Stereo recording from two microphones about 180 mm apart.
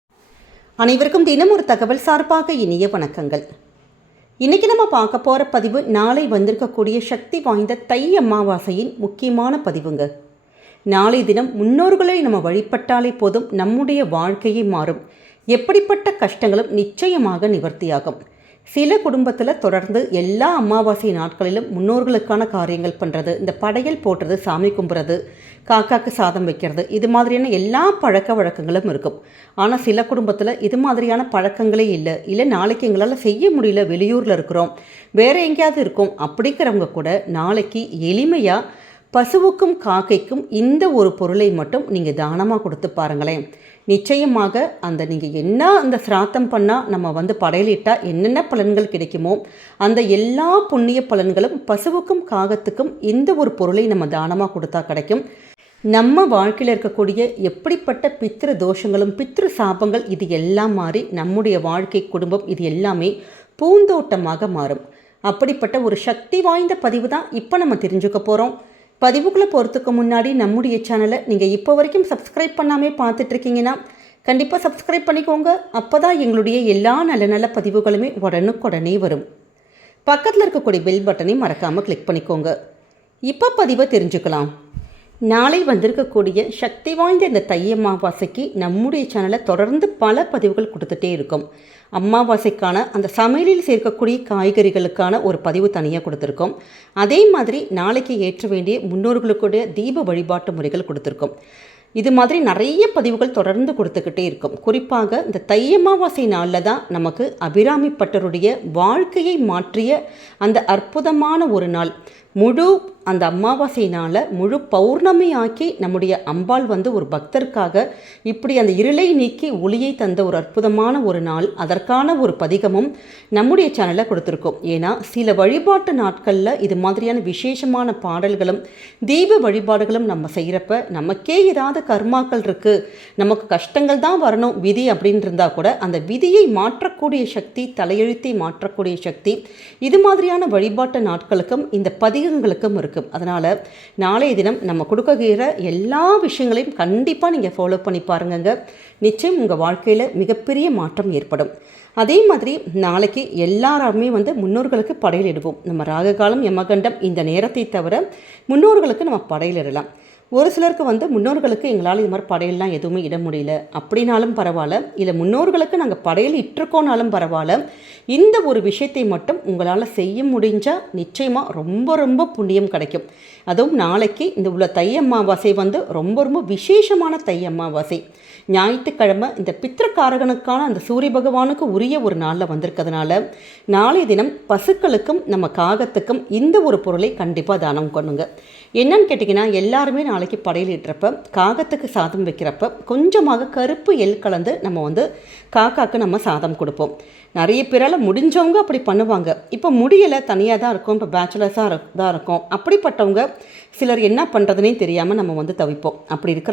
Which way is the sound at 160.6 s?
15° right (ahead or behind).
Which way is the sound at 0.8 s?
20° right (ahead or behind).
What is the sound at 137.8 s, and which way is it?
Speech, centre (ahead or behind).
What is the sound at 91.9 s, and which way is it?
A woman's voice, centre (ahead or behind).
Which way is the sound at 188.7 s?
Centre (ahead or behind).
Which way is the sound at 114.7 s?
5° right (ahead or behind).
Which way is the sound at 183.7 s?
10° right (ahead or behind).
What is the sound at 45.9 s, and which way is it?
Speech, 10° right (ahead or behind).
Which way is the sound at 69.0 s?
15° right (ahead or behind).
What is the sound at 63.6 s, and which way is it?
Speech, 20° right (ahead or behind).